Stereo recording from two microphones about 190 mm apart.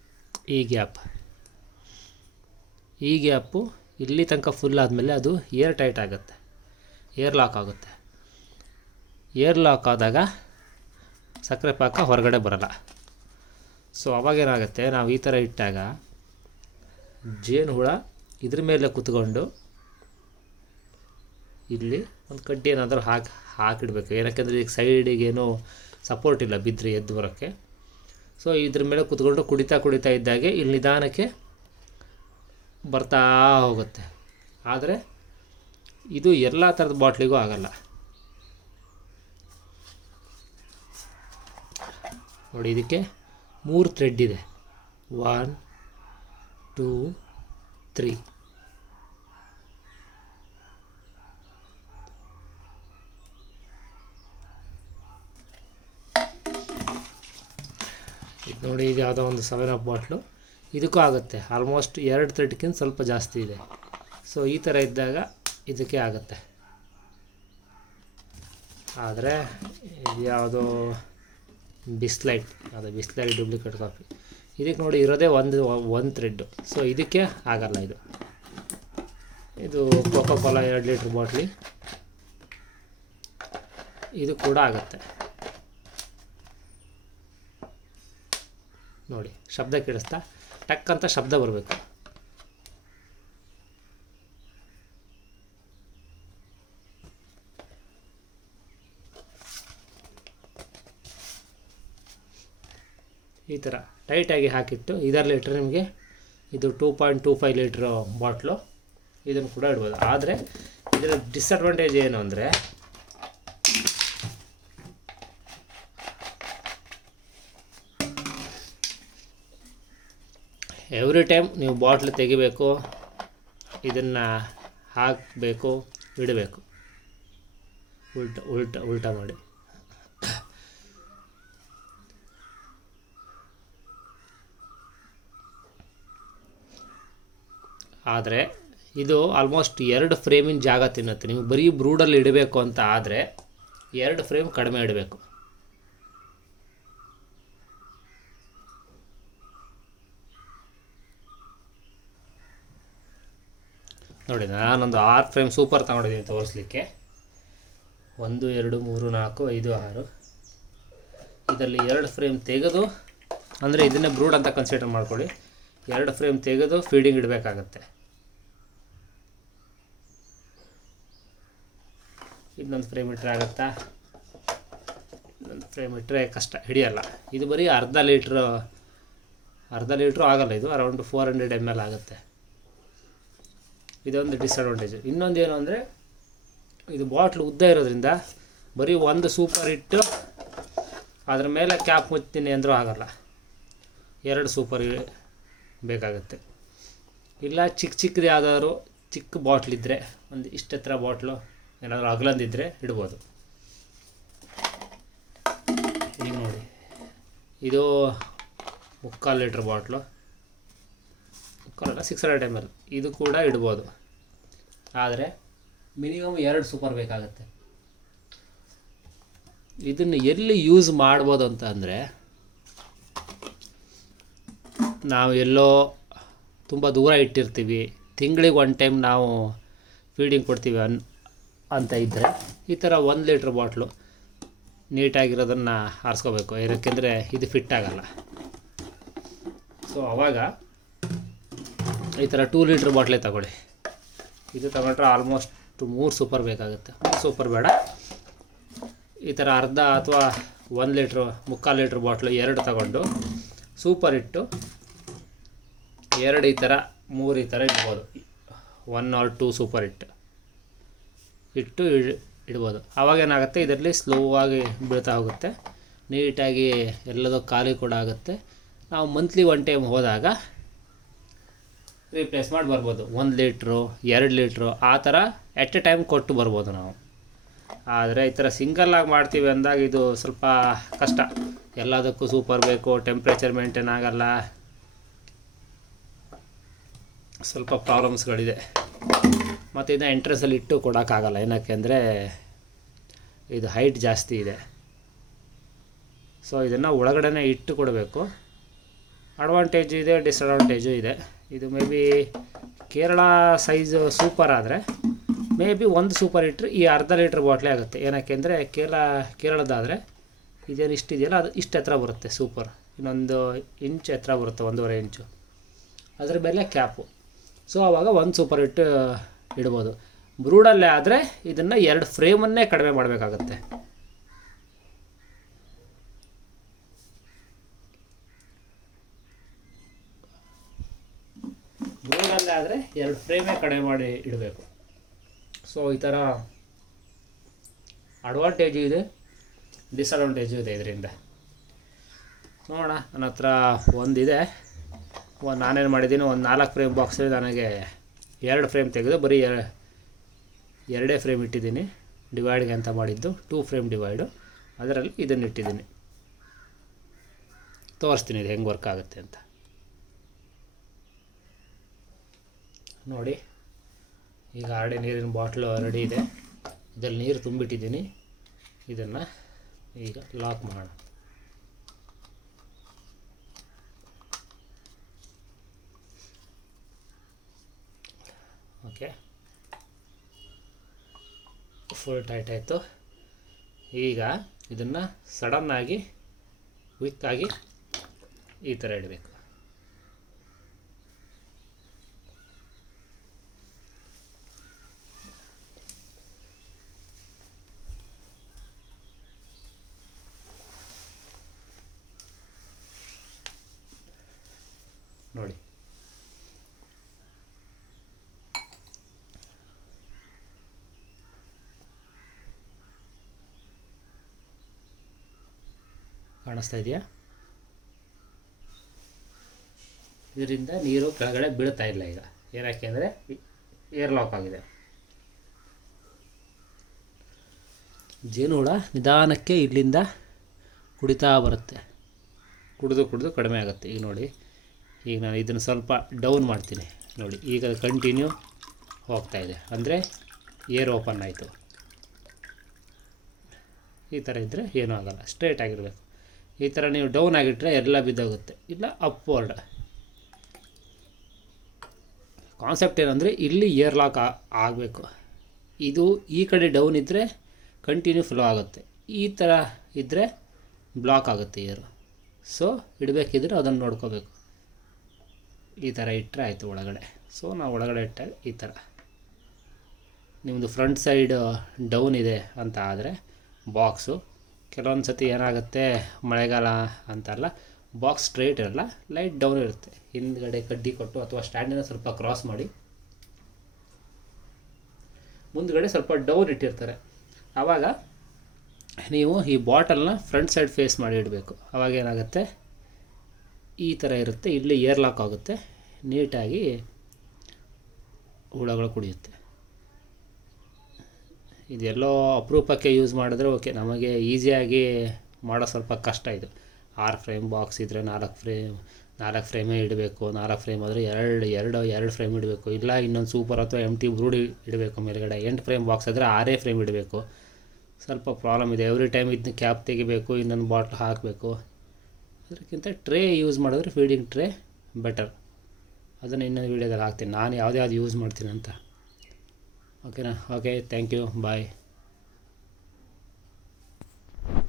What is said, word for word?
ಈ ಗ್ಯಾಪ್ ಈ ಗ್ಯಾಪು ಇಲ್ಲಿ ತನಕ ಫುಲ್ ಆದಮೇಲೆ ಅದು ಏರ್ ಟೈಟ್ ಆಗುತ್ತೆ, ಏರ್ ಲಾಕ್ ಆಗುತ್ತೆ. ಏರ್ ಲಾಕ್ ಆದಾಗ ಸಕ್ಕರೆ ಪಾಕ ಹೊರಗಡೆ ಬರೋಲ್ಲ. ಸೊ ಅವಾಗೇನಾಗುತ್ತೆ, ನಾವು ಈ ಥರ ಇಟ್ಟಾಗ ಜೇನು ಹುಳ ಇದ್ರ ಮೇಲೆ ಕೂತ್ಕೊಂಡು ಇಲ್ಲಿ ಒಂದು ಕಡ್ಡಿ ಏನಾದರೂ ಹಾಕಿ ಹಾಕಿಡಬೇಕು. ಏನಕ್ಕೆಂದರೆ ಈಗ ಸೈಡಿಗೇನು ಸಪೋರ್ಟ್ ಇಲ್ಲ ಬಿದ್ದರೆ ಎದ್ದು ಬರೋಕ್ಕೆ. ಸೊ ಇದ್ರ ಮೇಲೆ ಕೂತ್ಕೊಂಡು ಕುಡಿತಾ ಕುಡಿತಾ ಇದ್ದಾಗೆ ಇಲ್ಲಿ ನಿಧಾನಕ್ಕೆ ಬರ್ತಾ ಹೋಗುತ್ತೆ. ಆದರೆ ಇದು ಎಲ್ಲ ಥರದ ಬಾಟ್ಲಿಗೂ ಆಗಲ್ಲ. ನೋಡಿ, ಇದಕ್ಕೆ ಮೂರು ಥ್ರೆಡ್ ಇದೆ. One two three. ಇದು ನೋಡಿ, ಇದು ಯಾವುದೋ ಒಂದು ಸೆವೆನ್ ಅಪ್ ಬಾಟ್ಲು, ಇದಕ್ಕೂ ಆಗುತ್ತೆ. ಆಲ್ಮೋಸ್ಟ್ ಎರಡು ಥ್ರೆಡ್ಗಿಂತ ಸ್ವಲ್ಪ ಜಾಸ್ತಿ ಇದೆ. ಸೊ ಈ ಥರ ಇದ್ದಾಗ ಇದಕ್ಕೆ ಆಗುತ್ತೆ. ಆದರೆ ಇದು ಯಾವುದೋ ಬಿಸ್ಲೈಟ್, ಅದು ಬಿಸ್ಲೈಟ್ ಡೂಪ್ಲಿಕೇಟ್ ಕಾಪಿ. ಇದಕ್ಕೆ ನೋಡಿ ಇರೋದೇ ಒಂದು ಒಂದು ಥ್ರೆಡ್ಡು. ಸೊ ಇದಕ್ಕೆ ಆಗಲ್ಲ. ಇದು ಇದು ಕೋಕೋ ಕೋಲಾ ಎರಡು ಲೀಟ್ರ್ ಬಾಟ್ಲಿ, ಇದು ಕೂಡ ಆಗುತ್ತೆ. ನೋಡಿ, ಶಬ್ದ ಕೇಳಿಸ್ತಾ? ಟಕ್ ಅಂತ ಶಬ್ದ ಬರಬೇಕು. ಈ ಥರ ಟೈಟಾಗಿ ಹಾಕಿಟ್ಟು ಇದರಲ್ಲಿ ಇಟ್ಟರೆ ನಿಮಗೆ ಇದು two point two five litre bottle, ಇದನ್ನು ಕೂಡ ಇಡ್ಬೋದು. ಆದರೆ ಇದರ ಡಿಸ್ಅಡ್ವಾಂಟೇಜ್ ಏನು ಅಂದರೆ, ಎವ್ರಿ ಟೈಮ್ ನೀವು ಬಾಟ್ಲು ತೆಗಿಬೇಕು, ಇದನ್ನು ಹಾಕಬೇಕು, ಇಡಬೇಕು, ಉಲ್ಟ ಉಲ್ಟ ಉಲ್ಟ ಮಾಡಿ. ಆದರೆ ಇದು ಆಲ್ಮೋಸ್ಟ್ ಎರಡು ಫ್ರೇಮಿನ ಜಾಗ ತಿನ್ನುತ್ತೆ. ನೀವು ಬರೀ ಬ್ರೂಡಲ್ಲಿ ಇಡಬೇಕು ಅಂತ ಆದರೆ ಎರಡು ಫ್ರೇಮ್ ಕಡಿಮೆ ಇಡಬೇಕು. ನೋಡಿ, ನಾನೊಂದು ಆರು ಫ್ರೇಮ್ ಸೂಪರ್ ತಗೊಂಡಿದ್ದೀನಿ ತೋರಿಸ್ಲಿಕ್ಕೆ. ಒಂದು ಎರಡು ಮೂರು ನಾಲ್ಕು ಐದು ಆರು. ಇದರಲ್ಲಿ ಎರಡು ಫ್ರೇಮ್ ತೆಗೆದು, ಅಂದರೆ ಇದನ್ನೇ ಬ್ರೂಡ್ ಅಂತ ಕನ್ಸಿಡರ್ ಮಾಡ್ಕೊಳ್ಳಿ, ಎರಡು ಫ್ರೇಮ್ ತೆಗೆದು ಫೀಡಿಂಗ್ ಇಡಬೇಕಾಗತ್ತೆ. ಇನ್ನೊಂದು ಫ್ರೇಮ್ ಇಟ್ಟರೆ ಆಗುತ್ತಾ? ಇನ್ನೊಂದು ಫ್ರೇಮ್ ಇಟ್ಟರೆ ಕಷ್ಟ, ಹಿಡಿಯಲ್ಲ. ಇದು ಬರೀ ಅರ್ಧ ಲೀಟ್ರ್ ಅರ್ಧ ಲೀಟ್ರು ಆಗಲ್ಲ. ಇದು around four hundred M L ಆಗುತ್ತೆ. ಇದೊಂದು ಡಿಸ್ಅಡ್ವಾಂಟೇಜ್. ಇನ್ನೊಂದೇನು ಅಂದರೆ, ಇದು ಬಾಟ್ಲು ಉದ್ದ ಇರೋದ್ರಿಂದ ಬರೀ ಒಂದು ಸೂಪರ್ ಇಟ್ಟು ಅದ್ರ ಮೇಲೆ ಕ್ಯಾಪ್ ಮುಚ್ತೀನಿ ಅಂದರೂ ಆಗಲ್ಲ. ಎರಡು ಸೂಪರ್ ಬೇಕಾಗುತ್ತೆ. ಇಲ್ಲ ಚಿಕ್ಕ ಚಿಕ್ಕದು ಯಾವ್ದಾದ್ರು ಚಿಕ್ಕ ಬಾಟ್ಲಿದ್ದರೆ, ಒಂದು ಇಷ್ಟತ್ರ ಬಾಟ್ಲು ಏನಾದರೂ ಅಗಲಂದಿದ್ದರೆ ಇಡ್ಬೋದು. ಈಗ ನೋಡಿ, ಇದು ಮುಕ್ಕಾಲು litre bottle, ಮುಕ್ಕಾಲಲ್ಲ six hundred M L, ಇದು ಕೂಡ ಇಡ್ಬೋದು. ಆದರೆ ಮಿನಿಮಮ್ ಎರಡು ಸೂಪರ್ ಬೇಕಾಗುತ್ತೆ. ಇದನ್ನು ಎಲ್ಲಿ ಯೂಸ್ ಮಾಡ್ಬೋದು ಅಂತ ಅಂದರೆ, ನಾವು ಎಲ್ಲೋ ತುಂಬ ದೂರ ಇಟ್ಟಿರ್ತೀವಿ, ತಿಂಗಳಿಗೆ ಒನ್ ಟೈಮ್ ನಾವು ಫೀಡಿಂಗ್ ಕೊಡ್ತೀವಿ ಅನ್ ಅಂತ ಇದ್ದರೆ ಈ ಥರ ಒಂದು ಲೀಟ್ರ್ ಬಾಟ್ಲು ನೀಟಾಗಿರೋದನ್ನು ಆರಿಸ್ಕೋಬೇಕು. ಏನಕ್ಕೆಂದರೆ ಇದು ಫಿಟ್ ಆಗಲ್ಲ. ಸೊ ಆವಾಗ ಈ ಥರ ಟೂ ಲೀಟ್ರ್ ಬಾಟ್ಲೇ ತಗೊಳ್ಳಿ. ಇದು ತಗೊಂಡ್ರೆ ಆಲ್ಮೋಸ್ಟ್ ಮೂರು ಸೂಪರ್ ಬೇಕಾಗುತ್ತೆ. ಮೂರು ಸೂಪರ್ ಬೇಡ, ಈ ಥರ ಅರ್ಧ ಅಥವಾ ಒಂದು ಲೀಟ್ರ್ ಮುಕ್ಕಾಲು ಲೀಟ್ರ್ ಬಾಟ್ಲು ಎರಡು ತಗೊಂಡು ಸೂಪರ್ ಇಟ್ಟು ಎರಡು ಈ ಥರ ಮೂರು ಈ ಥರ ಇಡ್ಬೋದು. ಒನ್ ಆರ್ ಟೂ ಸೂಪರ್ ಇಟ್ಟು ಇಟ್ಟು ಇಡ್ಬೋದು. ಆವಾಗೇನಾಗುತ್ತೆ, ಇದರಲ್ಲಿ ಸ್ಲೋ ಆಗಿ ಬೀಳ್ತಾ ಹೋಗುತ್ತೆ, ನೀಟಾಗಿ ಎಲ್ಲದೂ ಖಾಲಿ ಕೂಡ ಆಗುತ್ತೆ. ನಾವು ಮಂತ್ಲಿ ಒನ್ ಟೈಮ್ ಹೋದಾಗ ರಿಪ್ಲೇಸ್ ಮಾಡಿ ಬರ್ಬೋದು. ಒಂದು ಲೀಟ್ರು ಎರಡು ಲೀಟ್ರು ಆ ಥರ ಎಟ್ ಎ ಟೈಮ್ ಕೊಟ್ಟು ಬರ್ಬೋದು ನಾವು. ಆದರೆ ಈ ಥರ ಸಿಂಗಲ್ಲಾಗಿ ಮಾಡ್ತೀವಿ ಅಂದಾಗ ಇದು ಸ್ವಲ್ಪ ಕಷ್ಟ. ಎಲ್ಲದಕ್ಕೂ ಸೂಪರ್ ಬೇಕು, ಟೆಂಪ್ರೇಚರ್ ಮೇಂಟೈನ್ ಆಗಲ್ಲ, ಸ್ವಲ್ಪ ಪ್ರಾಬ್ಲಮ್ಸ್ಗಳಿದೆ. ಮತ್ತು ಇದನ್ನ ಎಂಟ್ರೆನ್ಸಲ್ಲಿ ಇಟ್ಟು ಕೊಡೋಕ್ಕಾಗಲ್ಲ, ಏನಕ್ಕೆ ಅಂದರೆ ಇದು ಹೈಟ್ ಜಾಸ್ತಿ ಇದೆ. ಸೊ ಇದನ್ನು ಒಳಗಡೆ ಇಟ್ಟು ಕೊಡಬೇಕು. ಅಡ್ವಾಂಟೇಜು ಇದೆ, ಡಿಸ್ಅಡ್ವಾಂಟೇಜು ಇದೆ. ಇದು may be Kerala size super ಆದರೆ ಮೇ ಬಿ ಒಂದು ಸೂಪರ್ ಇಟ್ಟರೆ ಈ ಅರ್ಧ ಲೀಟ್ರ್ ಬಾಟ್ಲೇ ಆಗುತ್ತೆ. ಏನಕ್ಕೆ ಅಂದರೆ ಕೇರಳ ಕೇರಳದಾದರೆ ಇದೇನು ಇಷ್ಟಿದೆಯಲ್ಲ ಅದು ಇಷ್ಟು ಎತ್ತರ ಬರುತ್ತೆ ಸೂಪರ್, ಇನ್ನೊಂದು ಇಂಚ್ ಎತ್ತರ ಬರುತ್ತೆ, ಒಂದೂವರೆ ಇಂಚು, ಅದ್ರ ಮೇಲೆ ಕ್ಯಾಪು. ಸೊ ಆವಾಗ ಒಂದು ಸೂಪರ್ ಇಟ್ಟು ಇಡ್ಬೋದು. ಬ್ರೂಡಲ್ಲೇ ಆದರೆ ಇದನ್ನು ಎರಡು ಫ್ರೇಮನ್ನೇ ಕಡಿಮೆ ಮಾಡಬೇಕಾಗತ್ತೆ. ಬ್ರೂಡಲ್ಲೇ ಆದರೆ ಎರಡು ಫ್ರೇಮೇ ಕಡಿಮೆ ಮಾಡಿ ಇಡಬೇಕು. ಸೊ ಈ ಥರ ಅಡ್ವಾಂಟೇಜು ಇದೆ, ಡಿಸ್ಅಡ್ವಾಂಟೇಜು ಇದೆ ಇದರಿಂದ. ನೋಡೋಣ, ನನ್ನ ಹತ್ರ ಒಂದಿದೆ, ಒಂದು ನಾನೇನು ಮಾಡಿದ್ದೀನಿ, ಒಂದು ನಾಲ್ಕು ಫ್ರೇಮ್ ಬಾಕ್ಸಲ್ಲಿ ನನಗೆ ಎರಡು ಫ್ರೇಮ್ ತೆಗೆದು ಬರೀ ಎರಡೇ ಫ್ರೇಮ್ ಇಟ್ಟಿದ್ದೀನಿ. ಡಿವೈಡ್ಗೆ ಅಂತ ಮಾಡಿದ್ದು ಟೂ ಫ್ರೇಮ್ ಡಿವೈಡು, ಅದರಲ್ಲಿ ಇದನ್ನು ಇಟ್ಟಿದ್ದೀನಿ. ತೋರಿಸ್ತೀನಿ ಇದು ಹೆಂಗೆ ವರ್ಕ್ ಆಗುತ್ತೆ ಅಂತ ನೋಡಿ. ಈಗ ಆಲ್ರೆಡಿ ನೀರಿನ ಬಾಟ್ಲು ರೆಡಿ ಇದೆ, ಇದರಲ್ಲಿ ನೀರು ತುಂಬಿಟ್ಟಿದ್ದೀನಿ. ಇದನ್ನು ಈಗ ಲಾಕ್ ಮಾಡೋಣ. ಓಕೆ, ಫುಲ್ ಟೈಟ್ ಆಯಿತು. ಈಗ ಇದನ್ನು ಸಡನ್ನಾಗಿ ಕ್ವಿಕ್ಕಾಗಿ ಈ ಥರ ಇಡಬೇಕು. ನೋಡಿ, ಕಾಣಿಸ್ತಾ ಇದೆಯಾ? ಇದರಿಂದ ನೀರು ಕೆಳಗಡೆ ಬೀಳ್ತಾ ಇಲ್ಲ ಈಗ, ಏನಕ್ಕೆ ಅಂದರೆ ಏರ್ ಲಾಕ್ ಆಗಿದೆ. ಜೇನುಹುಳ ನಿಧಾನಕ್ಕೆ ಇಲ್ಲಿಂದ ಕುಡಿತಾ ಬರುತ್ತೆ, ಕುಡಿದು ಕುಡಿದು ಕಡಿಮೆ ಆಗುತ್ತೆ. ಈಗ ನೋಡಿ, ಈಗ ನಾನು ಇದನ್ನು ಸ್ವಲ್ಪ ಡೌನ್ ಮಾಡ್ತೀನಿ ನೋಡಿ, ಈಗ ಕಂಟಿನ್ಯೂ ಹೋಗ್ತಾಯಿದೆ, ಅಂದರೆ ಏರ್ ಓಪನ್ ಆಯಿತು. ಈ ಥರ ಇದ್ದರೆ ಏನೂ ಆಗೋಲ್ಲ, ಸ್ಟ್ರೇಟ್ ಆಗಿರಬೇಕು. ಈ ಥರ ನೀವು ಡೌನ್ ಆಗಿಟ್ಟರೆ ಎಲ್ಲ ಬಿದ್ದೋಗುತ್ತೆ, ಇಲ್ಲ ಅಪ್ವರ್ಡ್. ಕಾನ್ಸೆಪ್ಟ್ ಏನಂದರೆ ಇಲ್ಲಿ ಏರ್ ಲಾಕ್ ಆಗಬೇಕು. ಇದು ಈ ಕಡೆ ಡೌನ್ ಇದ್ದರೆ ಕಂಟಿನ್ಯೂ ಫ್ಲೋ ಆಗುತ್ತೆ, ಈ ಥರ ಇದ್ದರೆ ಬ್ಲಾಕ್ ಆಗುತ್ತೆ ಏರು. ಸೊ ಇಡಬೇಕಿದ್ರೆ ಅದನ್ನು ನೋಡ್ಕೋಬೇಕು. ಈ ಥರ ಇಟ್ಟರೆ ಆಯಿತು ಒಳಗಡೆ. ಸೊ ನಾವು ಒಳಗಡೆ ಇಟ್ಟಾಗ ಈ ಥರ ನಿಮ್ಮದು ಫ್ರಂಟ್ ಸೈಡ್ ಡೌನ್ ಇದೆ ಅಂತ ಆದರೆ ಬಾಕ್ಸು ಕೆಲವೊಂದು ಸತಿ ಏನಾಗುತ್ತೆ, ಮಳೆಗಾಲ ಅಂತಲ್ಲ, ಬಾಕ್ಸ್ ಸ್ಟ್ರೈಟ್ ಇರಲ್ಲ, ಲೈಟ್ ಡೌನ್ ಇರುತ್ತೆ. ಹಿಂದ್ಗಡೆ ಕಡ್ಡಿ ಕೊಟ್ಟು ಅಥವಾ ಸ್ಟ್ಯಾಂಡನ್ನು ಸ್ವಲ್ಪ ಕ್ರಾಸ್ ಮಾಡಿ ಮುಂದ್ಗಡೆ ಸ್ವಲ್ಪ ಡೌನ್ ಇಟ್ಟಿರ್ತಾರೆ. ಆವಾಗ ನೀವು ಈ ಬಾಟಲ್ನ ಫ್ರಂಟ್ ಸೈಡ್ ಫೇಸ್ ಮಾಡಿ ಇಡಬೇಕು. ಆವಾಗ ಏನಾಗುತ್ತೆ, ಈ ಥರ ಇರುತ್ತೆ, ಇಲ್ಲಿ ಏರ್ ಲಾಕ್ ಆಗುತ್ತೆ, ನೀಟಾಗಿ ಹುಳಗಳು ಕುಡಿಯುತ್ತೆ. ಇದೆಲ್ಲೋ ಅಪರೂಪಕ್ಕೆ ಯೂಸ್ ಮಾಡಿದ್ರೆ ಓಕೆ, ನಮಗೆ ಈಸಿಯಾಗಿ ಮಾಡೋ ಸ್ವಲ್ಪ ಕಷ್ಟ ಇದು. ಆರು ಫ್ರೇಮ್ ಬಾಕ್ಸ್ ಇದ್ದರೆ ನಾಲ್ಕು ಫ್ರೇಮ್ ನಾಲ್ಕು ಫ್ರೇಮೇ ಇಡಬೇಕು, ನಾಲ್ಕು ಫ್ರೇಮ್ ಆದರೆ ಎರಡು ಎರಡು ಎರಡು ಫ್ರೇಮ್ ಇಡಬೇಕು, ಇಲ್ಲ ಇನ್ನೊಂದು ಸೂಪರ್ ಅಥವಾ ಎಮ್ ಟಿ ಬ್ರೂಡ್ ಇಡಬೇಕು ಮೇಲ್ಗಡೆ. ಎಂಟು ಫ್ರೇಮ್ ಬಾಕ್ಸ್ ಆದರೆ ಆರೇ ಫ್ರೇಮ್ ಇಡಬೇಕು. ಸ್ವಲ್ಪ ಪ್ರಾಬ್ಲಮ್ ಇದೆ, ಎವ್ರಿ ಟೈಮ್ ಇದನ್ನ ಕ್ಯಾಪ್ ತೆಗಿಬೇಕು, ಇನ್ನೊಂದು ಬಾಟ್ಲ್ ಹಾಕಬೇಕು. ಅದಕ್ಕಿಂತ ಟ್ರೇ ಯೂಸ್ ಮಾಡಿದ್ರೆ ಫೀಡಿಂಗ್ ಟ್ರೇ ಬೆಟರ್. ಅದನ್ನು ಇನ್ನೊಂದು ವೀಡಿಯೋದಲ್ಲಿ ಹಾಕ್ತೀನಿ ನಾನು ಯಾವ್ದು ಯಾವ್ದು ಯೂಸ್ ಮಾಡ್ತೀನಿ ಅಂತ. ಓಕೆನಾ? Okay, thank you, bye.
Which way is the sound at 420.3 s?
55° right (ahead or behind).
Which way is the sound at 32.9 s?
60° right (ahead or behind).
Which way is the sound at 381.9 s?
50° right (ahead or behind).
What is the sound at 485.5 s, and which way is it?
Speech, 50° right (ahead or behind).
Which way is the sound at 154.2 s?
55° right (ahead or behind).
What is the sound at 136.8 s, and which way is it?
Crow, 50° right (ahead or behind).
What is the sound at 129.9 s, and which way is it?
Cough, 55° right (ahead or behind).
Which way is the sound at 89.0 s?
55° right (ahead or behind).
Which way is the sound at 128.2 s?
60° right (ahead or behind).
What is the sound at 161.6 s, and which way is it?
Speech, 60° right (ahead or behind).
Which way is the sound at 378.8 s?
45° right (ahead or behind).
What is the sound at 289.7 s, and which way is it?
Speech, 55° right (ahead or behind).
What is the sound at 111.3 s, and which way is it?
Speech, 55° right (ahead or behind).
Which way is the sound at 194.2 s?
55° right (ahead or behind).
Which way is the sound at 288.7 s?
5° right (ahead or behind).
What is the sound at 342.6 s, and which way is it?
Speech, 60° right (ahead or behind).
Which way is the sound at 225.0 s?
55° right (ahead or behind).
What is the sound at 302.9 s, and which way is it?
Speech, 60° right (ahead or behind).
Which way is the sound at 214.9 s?
55° right (ahead or behind).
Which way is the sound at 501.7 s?
50° right (ahead or behind).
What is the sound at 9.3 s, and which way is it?
Speech, 55° right (ahead or behind).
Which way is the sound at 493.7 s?
45° right (ahead or behind).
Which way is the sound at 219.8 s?
55° right (ahead or behind).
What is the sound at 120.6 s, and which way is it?
Speech, 50° right (ahead or behind).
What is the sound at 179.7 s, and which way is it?
Speech, 55° right (ahead or behind).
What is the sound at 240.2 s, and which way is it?
Speech, 55° right (ahead or behind).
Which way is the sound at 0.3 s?
55° right (ahead or behind).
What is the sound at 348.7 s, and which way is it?
Speech, 60° right (ahead or behind).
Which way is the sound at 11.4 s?
55° right (ahead or behind).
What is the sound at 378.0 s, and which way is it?
Biting, 45° right (ahead or behind).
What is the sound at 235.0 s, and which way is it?
Speech, 55° right (ahead or behind).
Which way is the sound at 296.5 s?
60° right (ahead or behind).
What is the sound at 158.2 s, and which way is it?
Speech, 50° right (ahead or behind).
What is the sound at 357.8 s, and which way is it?
Speech, 50° right (ahead or behind).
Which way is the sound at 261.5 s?
55° right (ahead or behind).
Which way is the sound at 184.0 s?
60° right (ahead or behind).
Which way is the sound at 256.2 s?
60° right (ahead or behind).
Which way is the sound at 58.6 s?
60° right (ahead or behind).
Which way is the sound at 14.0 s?
55° right (ahead or behind).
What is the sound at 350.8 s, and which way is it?
Speech, 60° right (ahead or behind).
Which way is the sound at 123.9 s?
55° right (ahead or behind).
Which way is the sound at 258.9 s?
60° right (ahead or behind).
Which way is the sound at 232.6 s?
55° right (ahead or behind).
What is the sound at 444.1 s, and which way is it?
Speech, 55° right (ahead or behind).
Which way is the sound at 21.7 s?
60° right (ahead or behind).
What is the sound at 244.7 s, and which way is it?
Speech, 60° right (ahead or behind).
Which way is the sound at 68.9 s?
60° right (ahead or behind).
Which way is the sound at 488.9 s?
50° right (ahead or behind).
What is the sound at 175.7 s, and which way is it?
Speech, 60° right (ahead or behind).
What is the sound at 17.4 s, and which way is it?
Speech, 60° right (ahead or behind).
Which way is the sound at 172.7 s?
55° right (ahead or behind).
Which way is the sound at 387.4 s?
10° right (ahead or behind).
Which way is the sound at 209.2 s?
60° right (ahead or behind).